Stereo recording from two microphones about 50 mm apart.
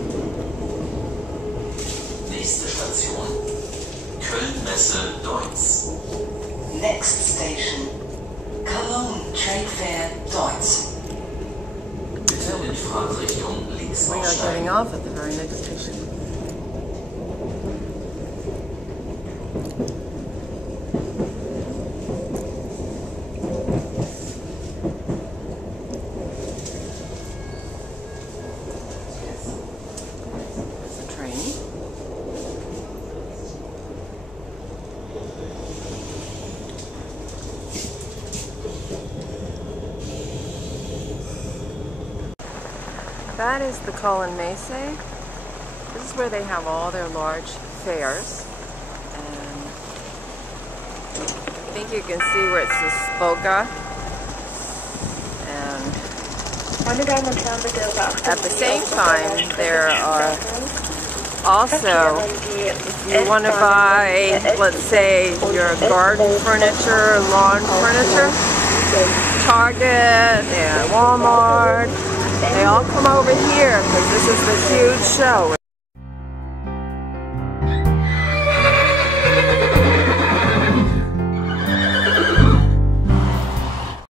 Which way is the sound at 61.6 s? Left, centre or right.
Left.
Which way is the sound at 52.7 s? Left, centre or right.
Left.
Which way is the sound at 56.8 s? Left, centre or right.
Left.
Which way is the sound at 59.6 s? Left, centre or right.
Left.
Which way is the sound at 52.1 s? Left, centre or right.
Left.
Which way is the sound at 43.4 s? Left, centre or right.
Centre.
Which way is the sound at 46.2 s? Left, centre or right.
Centre.